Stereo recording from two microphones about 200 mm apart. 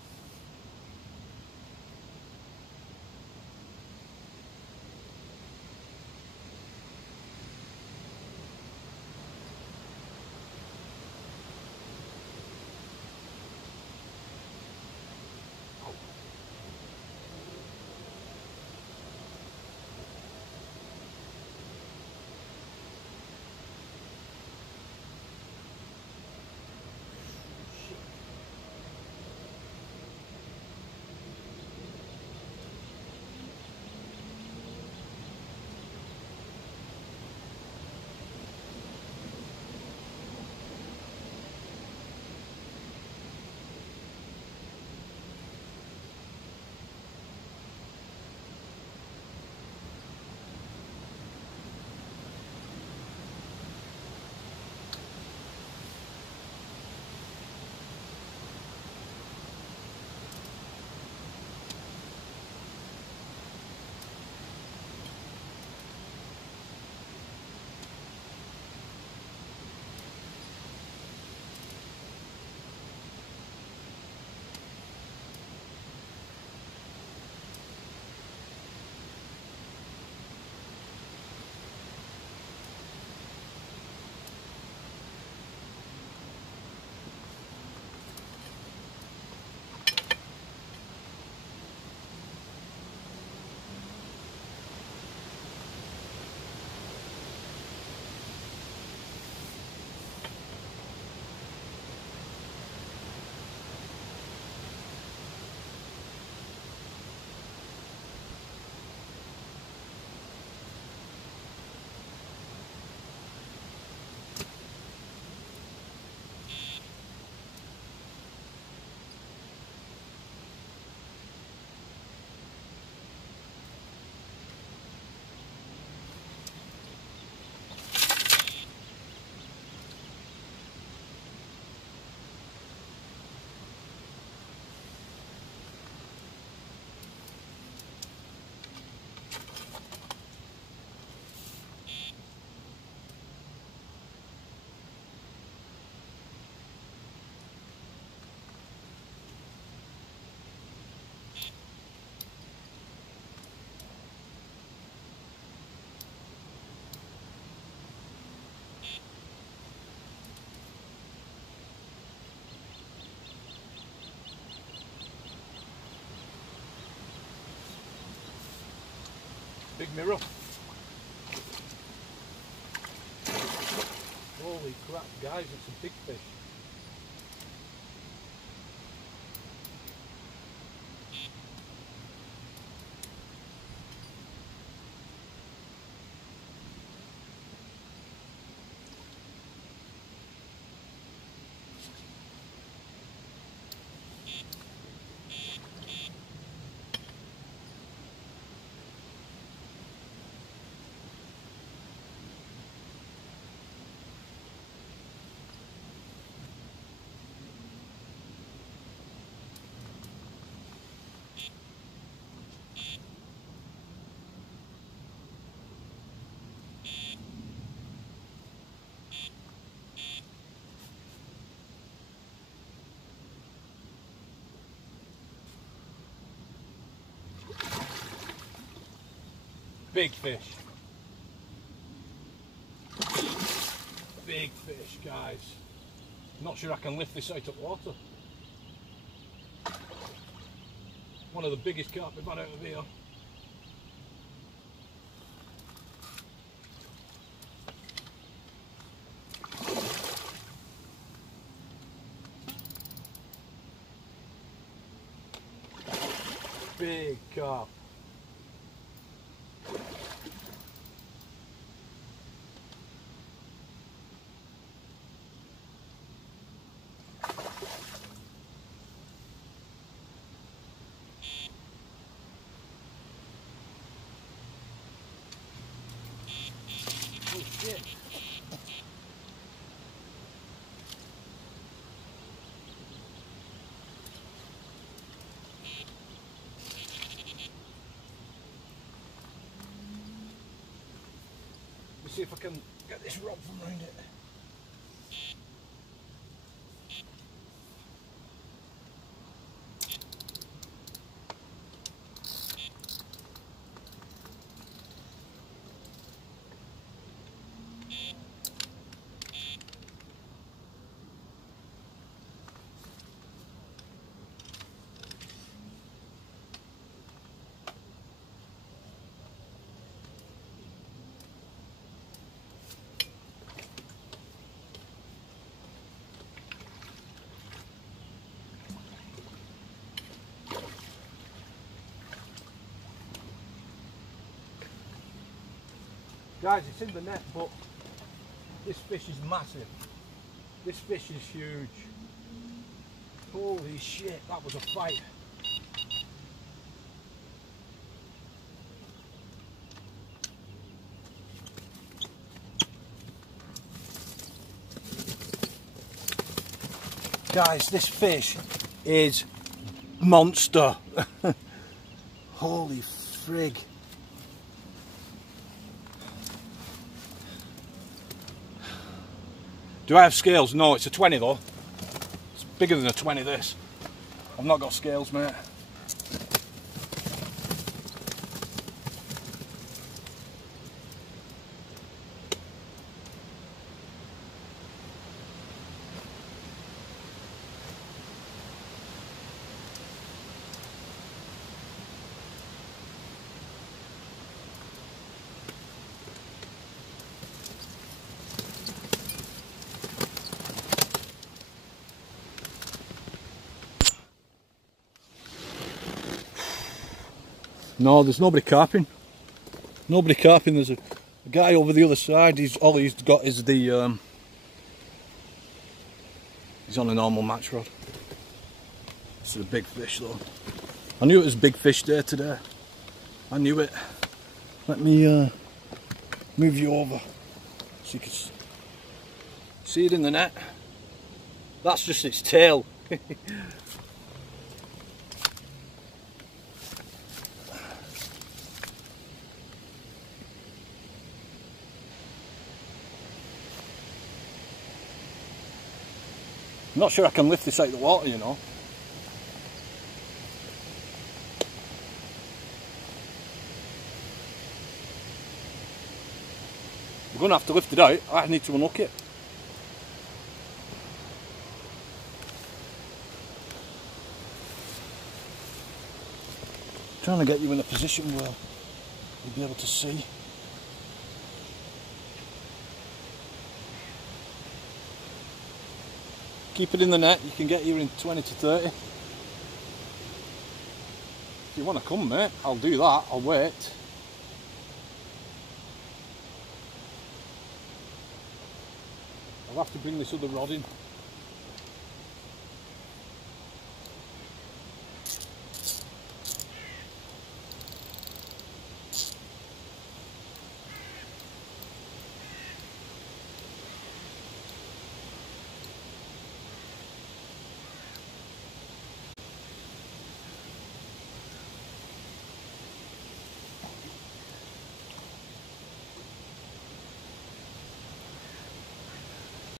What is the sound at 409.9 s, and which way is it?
Speech, 35° right (ahead or behind).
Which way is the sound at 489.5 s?
25° right (ahead or behind).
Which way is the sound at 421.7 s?
Centre (ahead or behind).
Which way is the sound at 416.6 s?
5° right (ahead or behind).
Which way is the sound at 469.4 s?
30° right (ahead or behind).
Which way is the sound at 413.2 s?
20° right (ahead or behind).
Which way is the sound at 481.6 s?
20° right (ahead or behind).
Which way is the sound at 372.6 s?
Centre (ahead or behind).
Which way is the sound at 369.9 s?
Centre (ahead or behind).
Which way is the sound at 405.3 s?
Centre (ahead or behind).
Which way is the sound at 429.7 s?
5° right (ahead or behind).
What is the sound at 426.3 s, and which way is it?
Speech, 45° right (ahead or behind).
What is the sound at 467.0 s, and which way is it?
Speech, 20° right (ahead or behind).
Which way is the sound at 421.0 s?
25° right (ahead or behind).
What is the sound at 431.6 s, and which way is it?
Speech, 5° right (ahead or behind).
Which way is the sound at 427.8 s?
30° right (ahead or behind).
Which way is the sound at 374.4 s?
10° left (ahead or behind).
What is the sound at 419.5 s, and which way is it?
A man's voice, centre (ahead or behind).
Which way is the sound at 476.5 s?
25° right (ahead or behind).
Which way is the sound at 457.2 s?
10° right (ahead or behind).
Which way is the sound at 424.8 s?
35° right (ahead or behind).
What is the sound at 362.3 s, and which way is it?
Speech, 20° left (ahead or behind).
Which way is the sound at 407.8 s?
25° right (ahead or behind).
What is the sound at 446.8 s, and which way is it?
Speech, 10° right (ahead or behind).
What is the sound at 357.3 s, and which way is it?
Speech, 15° left (ahead or behind).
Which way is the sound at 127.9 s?
35° left (ahead or behind).